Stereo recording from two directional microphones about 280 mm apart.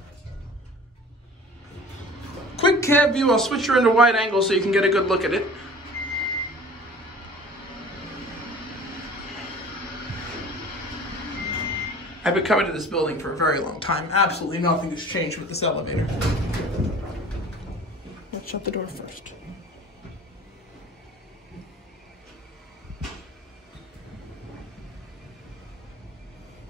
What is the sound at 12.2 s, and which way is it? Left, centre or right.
A man's voice, centre.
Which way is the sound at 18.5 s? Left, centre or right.
Left.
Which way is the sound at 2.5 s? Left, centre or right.
Centre.